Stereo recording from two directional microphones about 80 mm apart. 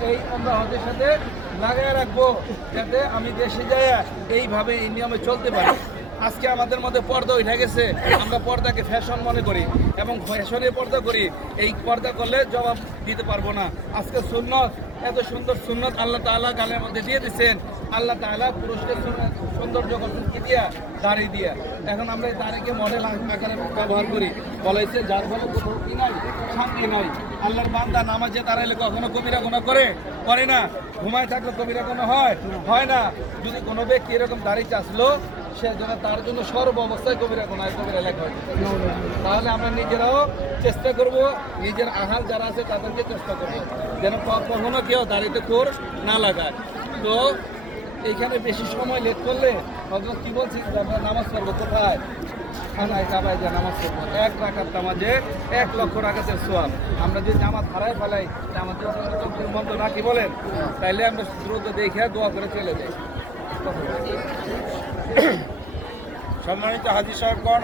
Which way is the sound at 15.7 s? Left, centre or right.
Right.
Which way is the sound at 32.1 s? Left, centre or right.
Right.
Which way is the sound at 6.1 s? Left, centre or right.
Right.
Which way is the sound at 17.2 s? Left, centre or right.
Right.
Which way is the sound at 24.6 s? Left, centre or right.
Right.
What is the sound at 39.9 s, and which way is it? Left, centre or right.
A man's voice, right.